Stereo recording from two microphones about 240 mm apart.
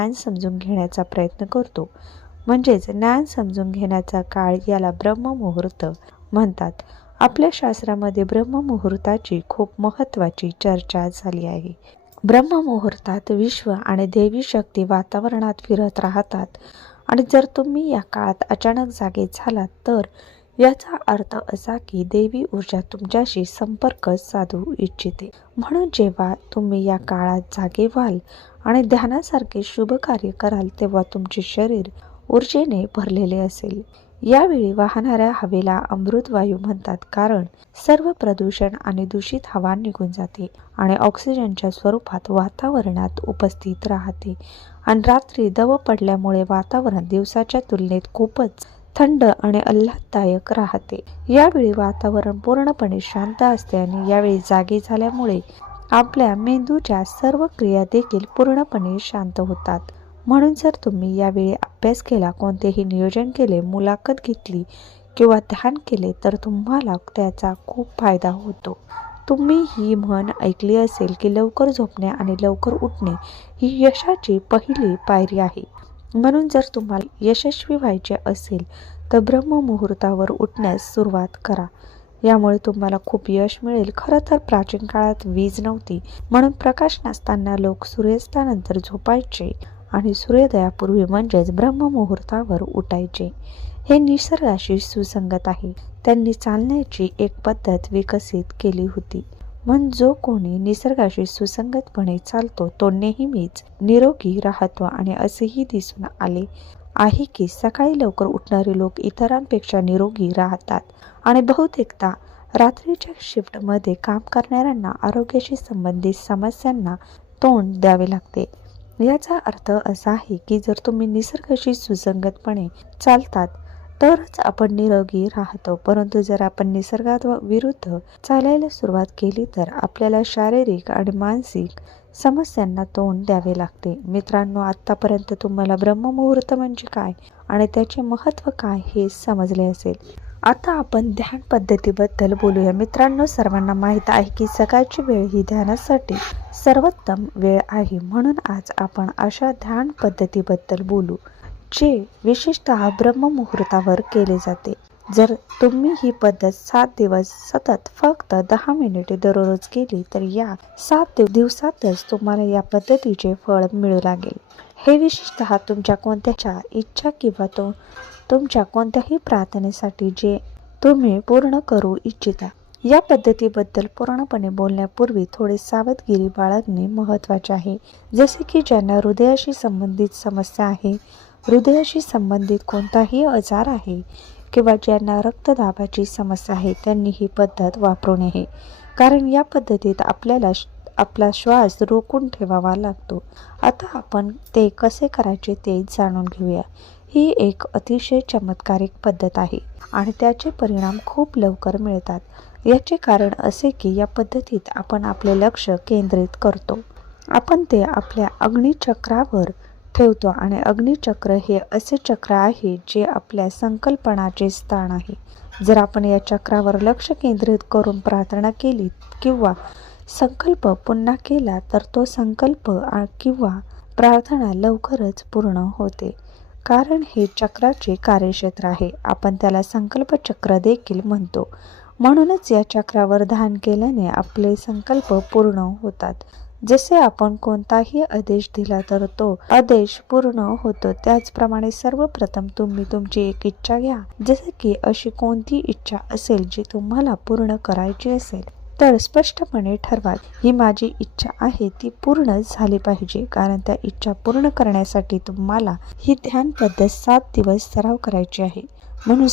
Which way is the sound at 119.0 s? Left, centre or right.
Left.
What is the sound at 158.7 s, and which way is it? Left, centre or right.
Speech, left.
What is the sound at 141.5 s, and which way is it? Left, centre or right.
A woman's voice, centre.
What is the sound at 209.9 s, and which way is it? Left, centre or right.
Speech, left.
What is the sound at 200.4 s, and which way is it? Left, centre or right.
Speech, left.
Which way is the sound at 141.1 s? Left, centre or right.
Left.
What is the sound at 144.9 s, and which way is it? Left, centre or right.
A woman's voice, left.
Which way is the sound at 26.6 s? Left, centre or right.
Left.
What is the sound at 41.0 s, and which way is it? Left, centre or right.
Speech, left.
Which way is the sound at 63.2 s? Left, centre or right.
Centre.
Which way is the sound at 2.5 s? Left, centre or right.
Left.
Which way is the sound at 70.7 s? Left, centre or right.
Left.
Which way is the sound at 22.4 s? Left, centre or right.
Left.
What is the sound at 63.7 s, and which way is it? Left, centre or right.
Speech, left.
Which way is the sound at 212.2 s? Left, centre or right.
Left.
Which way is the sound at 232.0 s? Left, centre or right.
Left.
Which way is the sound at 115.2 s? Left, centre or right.
Left.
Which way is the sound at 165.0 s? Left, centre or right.
Left.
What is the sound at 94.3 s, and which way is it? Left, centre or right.
Speech, left.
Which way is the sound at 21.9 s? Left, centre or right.
Left.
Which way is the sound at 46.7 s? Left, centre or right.
Centre.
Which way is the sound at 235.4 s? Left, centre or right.
Left.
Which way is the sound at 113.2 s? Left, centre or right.
Left.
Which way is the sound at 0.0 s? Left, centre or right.
Left.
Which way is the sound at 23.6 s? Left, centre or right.
Left.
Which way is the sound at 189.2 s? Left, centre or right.
Left.